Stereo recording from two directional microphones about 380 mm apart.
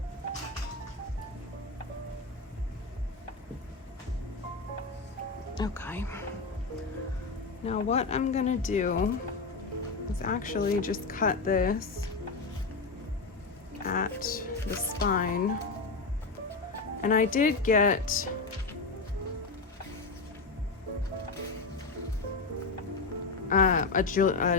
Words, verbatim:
Okay. Now what I'm gonna do is actually just cut this at the spine. And I did get uh, a, a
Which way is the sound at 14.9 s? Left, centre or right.
Left.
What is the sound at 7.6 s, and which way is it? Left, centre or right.
Speech, centre.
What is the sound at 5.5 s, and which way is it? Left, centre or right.
Speech, centre.